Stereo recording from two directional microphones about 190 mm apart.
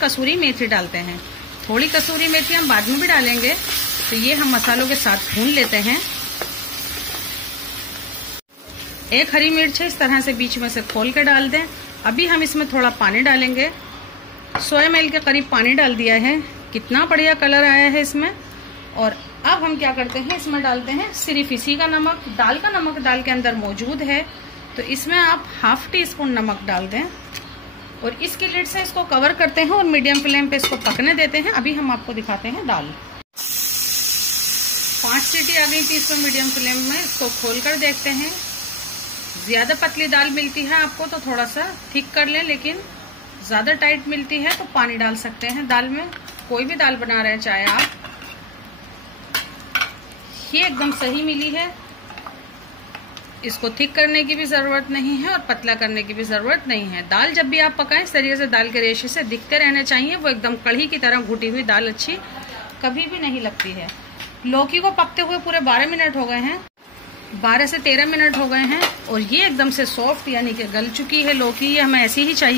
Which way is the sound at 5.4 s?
45° left (ahead or behind).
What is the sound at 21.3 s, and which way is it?
A woman's voice, 50° left (ahead or behind).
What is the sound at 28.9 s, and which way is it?
A woman's voice, 50° left (ahead or behind).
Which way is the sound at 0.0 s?
55° left (ahead or behind).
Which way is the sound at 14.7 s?
50° left (ahead or behind).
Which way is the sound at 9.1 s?
50° left (ahead or behind).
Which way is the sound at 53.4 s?
50° left (ahead or behind).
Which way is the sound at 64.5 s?
45° left (ahead or behind).